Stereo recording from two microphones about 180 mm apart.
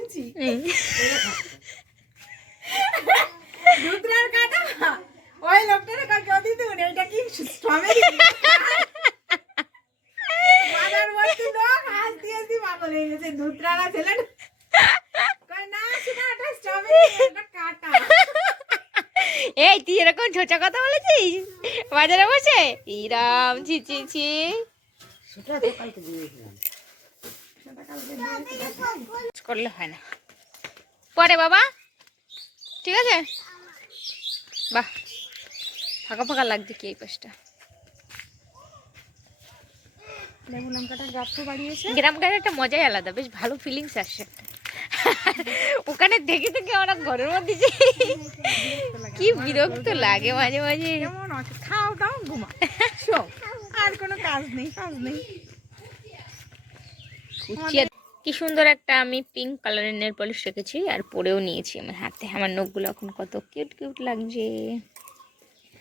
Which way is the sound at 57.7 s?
Centre (ahead or behind).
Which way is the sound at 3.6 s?
10° right (ahead or behind).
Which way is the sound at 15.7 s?
Centre (ahead or behind).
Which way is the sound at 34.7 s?
Centre (ahead or behind).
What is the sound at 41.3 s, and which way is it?
Speech, 10° right (ahead or behind).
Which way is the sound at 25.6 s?
15° right (ahead or behind).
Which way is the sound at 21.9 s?
Centre (ahead or behind).